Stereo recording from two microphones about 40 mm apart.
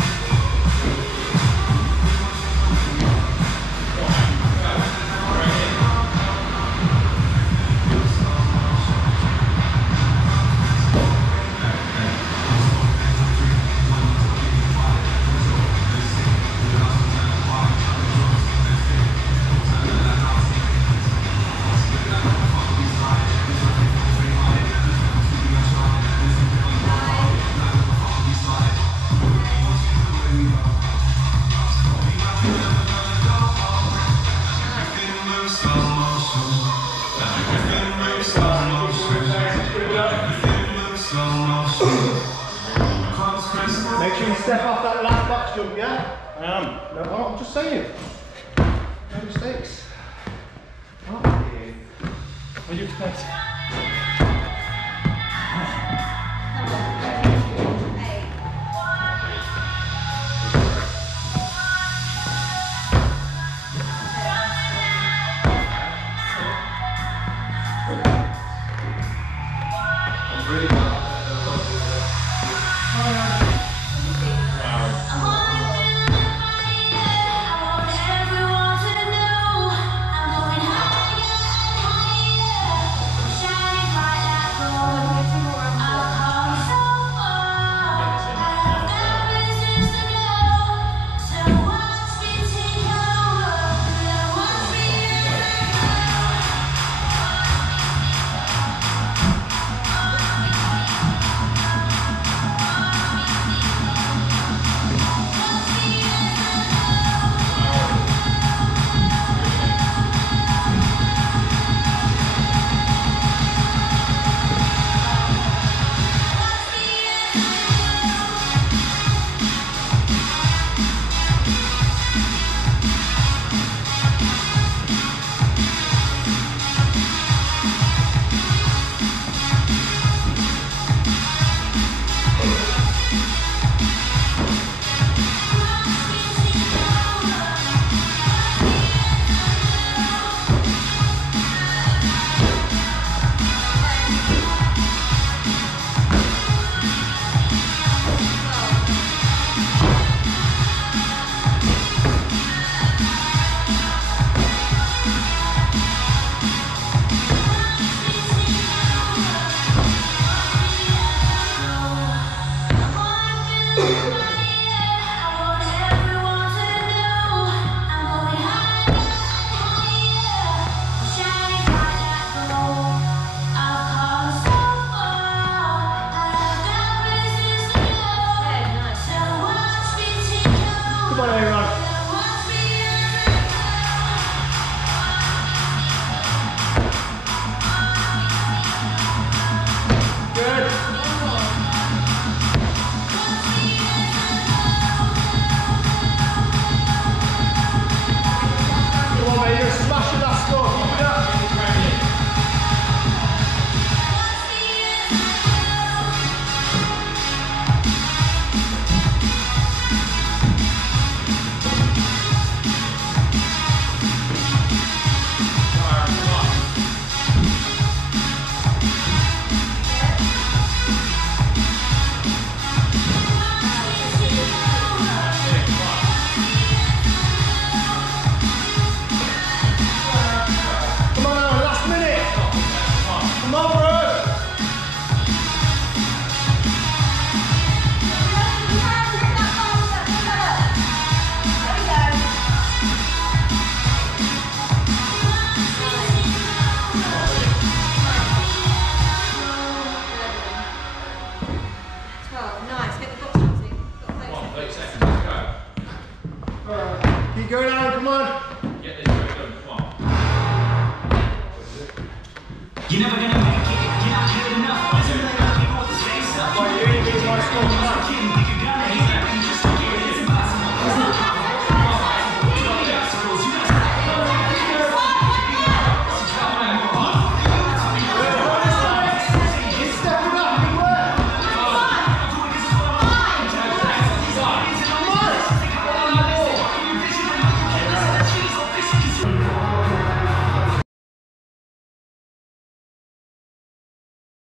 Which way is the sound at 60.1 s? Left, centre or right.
Left.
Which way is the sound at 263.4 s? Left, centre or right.
Left.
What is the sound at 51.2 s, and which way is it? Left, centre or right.
Thump, centre.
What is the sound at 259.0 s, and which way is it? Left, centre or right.
Basketball bounce, centre.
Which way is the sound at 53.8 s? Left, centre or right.
Left.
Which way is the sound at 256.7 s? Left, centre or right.
Left.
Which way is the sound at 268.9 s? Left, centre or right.
Left.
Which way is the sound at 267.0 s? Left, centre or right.
Left.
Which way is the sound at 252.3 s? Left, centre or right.
Centre.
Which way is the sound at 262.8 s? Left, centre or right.
Left.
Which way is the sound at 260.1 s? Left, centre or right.
Left.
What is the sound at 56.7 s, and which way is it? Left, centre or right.
Music, left.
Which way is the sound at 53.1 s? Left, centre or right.
Centre.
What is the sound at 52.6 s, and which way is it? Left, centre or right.
A man's voice, left.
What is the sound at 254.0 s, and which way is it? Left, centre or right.
Slam, left.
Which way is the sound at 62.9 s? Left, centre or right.
Centre.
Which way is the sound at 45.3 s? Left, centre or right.
Centre.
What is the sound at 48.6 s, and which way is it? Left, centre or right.
Slam, centre.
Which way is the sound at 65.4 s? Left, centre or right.
Left.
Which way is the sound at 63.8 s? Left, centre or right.
Left.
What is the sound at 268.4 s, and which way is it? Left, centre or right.
Music, left.